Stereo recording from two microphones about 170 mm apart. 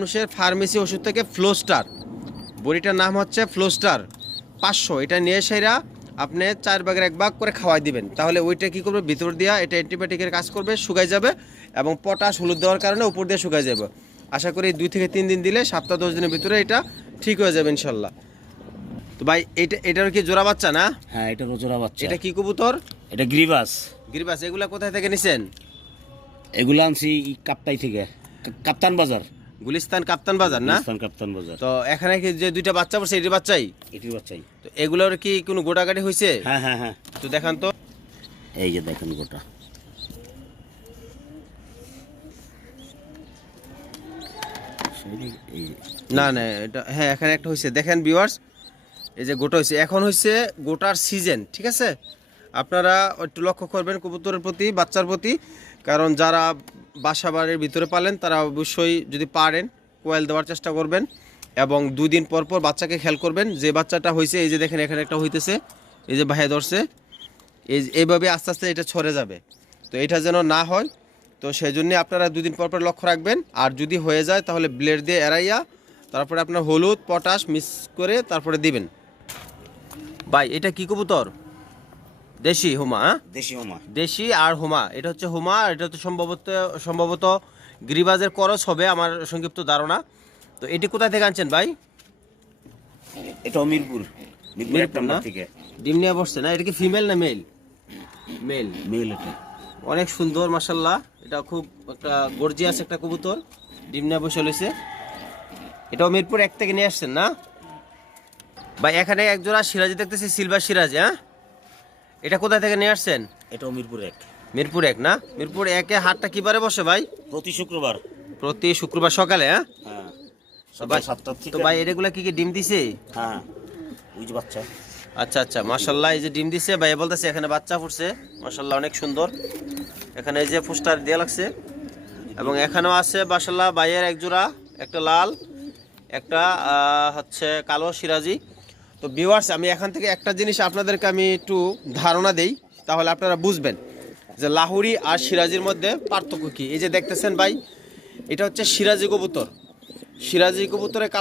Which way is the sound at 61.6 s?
Centre (ahead or behind).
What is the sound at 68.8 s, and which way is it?
Speech, 10° right (ahead or behind).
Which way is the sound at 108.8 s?
Centre (ahead or behind).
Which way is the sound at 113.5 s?
30° right (ahead or behind).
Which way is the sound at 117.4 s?
45° right (ahead or behind).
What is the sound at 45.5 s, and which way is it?
Speech, 20° right (ahead or behind).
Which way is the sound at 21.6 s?
60° right (ahead or behind).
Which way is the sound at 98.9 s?
5° left (ahead or behind).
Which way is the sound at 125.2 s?
Centre (ahead or behind).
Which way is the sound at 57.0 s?
5° left (ahead or behind).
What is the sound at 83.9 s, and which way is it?
Speech, 5° left (ahead or behind).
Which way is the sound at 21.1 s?
70° right (ahead or behind).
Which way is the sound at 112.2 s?
5° right (ahead or behind).